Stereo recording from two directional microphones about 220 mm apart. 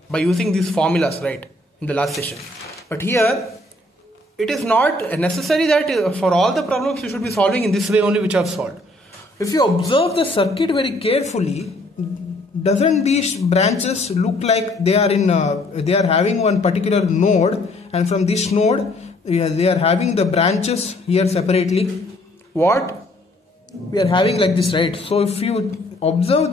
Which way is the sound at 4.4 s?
Centre (ahead or behind).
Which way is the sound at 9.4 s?
15° left (ahead or behind).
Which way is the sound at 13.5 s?
30° left (ahead or behind).